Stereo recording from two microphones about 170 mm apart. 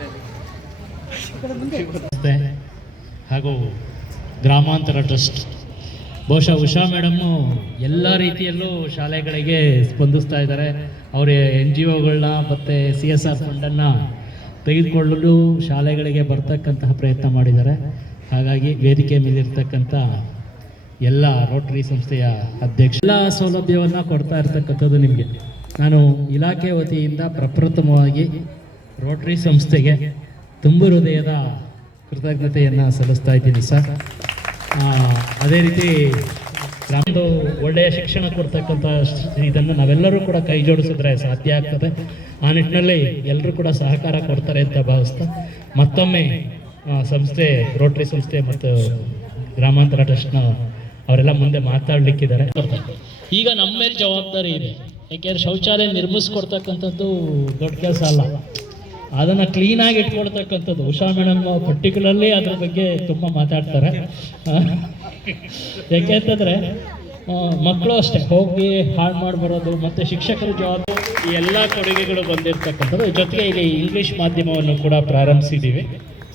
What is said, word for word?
ಹಾಗೂ ಗ್ರಾಮಾಂತರ ಟ್ರಸ್ಟ್ ಬಹುಶಃ ಉಷಾ ಮೇಡಮ್ಮು ಎಲ್ಲ ರೀತಿಯಲ್ಲೂ ಶಾಲೆಗಳಿಗೆ ಸ್ಪಂದಿಸ್ತಾ ಇದ್ದಾರೆ. ಅವರ ಎನ್ ಜಿ ಒಗಳನ್ನ ಮತ್ತು ಸಿ ಎಸ್ ಆರ್ ಫಂಡನ್ನು ತೆಗೆದುಕೊಳ್ಳಲು ಶಾಲೆಗಳಿಗೆ ಬರ್ತಕ್ಕಂತಹ ಪ್ರಯತ್ನ ಮಾಡಿದ್ದಾರೆ. ಹಾಗಾಗಿ ವೇದಿಕೆ ಮೇಲಿರ್ತಕ್ಕಂಥ ಎಲ್ಲ ರೋಟರಿ ಸಂಸ್ಥೆಯ ಅಧ್ಯಕ್ಷ ಎಲ್ಲ ಸೌಲಭ್ಯವನ್ನು ಕೊಡ್ತಾ ಇರ್ತಕ್ಕಂಥದ್ದು ನಿಮಗೆ. ನಾನು ಇಲಾಖೆ ವತಿಯಿಂದ ಪ್ರಪ್ರಥಮವಾಗಿ ರೋಟರಿ ಸಂಸ್ಥೆಗೆ ತುಂಬ ಹೃದಯದ ಕೃತಜ್ಞತೆಯನ್ನು ಸಲ್ಲಿಸ್ತಾ ಇದ್ದೀನಿ ಸರ್. ಅದೇ ರೀತಿ ನಮ್ಮದು ಒಳ್ಳೆಯ ಶಿಕ್ಷಣ ಕೊಡ್ತಕ್ಕಂಥ ಇದನ್ನು ನಾವೆಲ್ಲರೂ ಕೂಡ ಕೈ ಜೋಡಿಸಿದ್ರೆ ಸಾಧ್ಯ ಆಗ್ತದೆ. ಆ ನಿಟ್ಟಿನಲ್ಲಿ ಎಲ್ಲರೂ ಕೂಡ ಸಹಕಾರ ಕೊಡ್ತಾರೆ ಅಂತ ಭಾವಿಸ್ತಾ ಮತ್ತೊಮ್ಮೆ ಸಂಸ್ಥೆ ರೋಟರಿ ಸಂಸ್ಥೆ ಮತ್ತು ಗ್ರಾಮಾಂತರ ಟ್ರಸ್ಟ್ನ ಅವರೆಲ್ಲ ಮುಂದೆ ಮಾತಾಡಲಿಕ್ಕಿದ್ದಾರೆ. ಈಗ ನಮ್ಮ ಮೇಲೆ ಜವಾಬ್ದಾರಿ ಇದೆ. ಯಾಕೆಂದರೆ ಶೌಚಾಲಯ ನಿರ್ಮಿಸ್ಕೊಡ್ತಕ್ಕಂಥದ್ದು ದೊಡ್ಡ ಕೆಲಸ ಅಲ್ಲ, ಅದನ್ನು ಕ್ಲೀನಾಗಿ ಇಟ್ಕೊಳ್ತಕ್ಕಂಥದ್ದು. ಉಷಾ ಮೇಡಮ್ ಪರ್ಟಿಕ್ಯುಲರ್ಲಿ ಅದ್ರ ಬಗ್ಗೆ ತುಂಬ ಮಾತಾಡ್ತಾರೆ. ಯಾಕೆಂತಂದರೆ ಮಕ್ಕಳು ಅಷ್ಟೇ ಹೋಗಿ ಹಾಳು ಮಾಡಿಬರೋದು ಮತ್ತು ಶಿಕ್ಷಕರ ಜವಾಬ್ದಾರಿ ಈ ಎಲ್ಲ ಕೊಡುಗೆಗಳು ಬಂದಿರತಕ್ಕಂಥದ್ದು. ಜೊತೆಗೆ ಇಲ್ಲಿ ಇಂಗ್ಲೀಷ್ ಮಾಧ್ಯಮವನ್ನು ಕೂಡ ಪ್ರಾರಂಭಿಸಿದ್ದೀವಿ.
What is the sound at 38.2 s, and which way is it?
A man's voice, 60° left (ahead or behind).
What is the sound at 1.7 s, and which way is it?
A man's voice, 55° left (ahead or behind).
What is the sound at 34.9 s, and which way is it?
A man's voice, 75° left (ahead or behind).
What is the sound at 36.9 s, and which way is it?
A man's voice, 60° left (ahead or behind).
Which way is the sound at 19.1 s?
55° left (ahead or behind).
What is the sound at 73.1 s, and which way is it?
A man's voice, 40° left (ahead or behind).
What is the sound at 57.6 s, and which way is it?
A man's voice, 45° left (ahead or behind).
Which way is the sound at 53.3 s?
35° left (ahead or behind).